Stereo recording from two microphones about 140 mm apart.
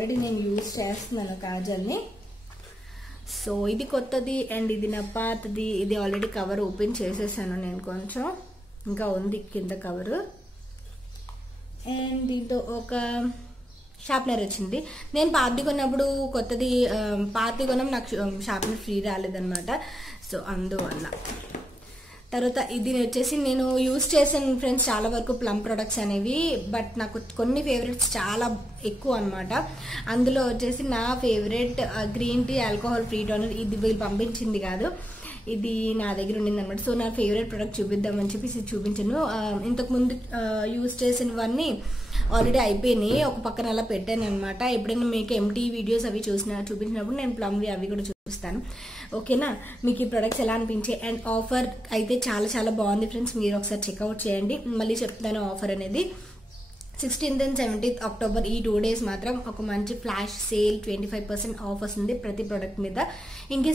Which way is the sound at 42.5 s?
Centre (ahead or behind).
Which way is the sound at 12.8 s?
5° left (ahead or behind).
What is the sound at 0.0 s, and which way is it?
A woman's voice, 25° left (ahead or behind).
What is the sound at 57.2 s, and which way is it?
A woman's voice, 5° left (ahead or behind).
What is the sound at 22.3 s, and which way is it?
A woman's voice, centre (ahead or behind).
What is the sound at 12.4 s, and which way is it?
A woman's voice, 25° left (ahead or behind).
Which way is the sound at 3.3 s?
Centre (ahead or behind).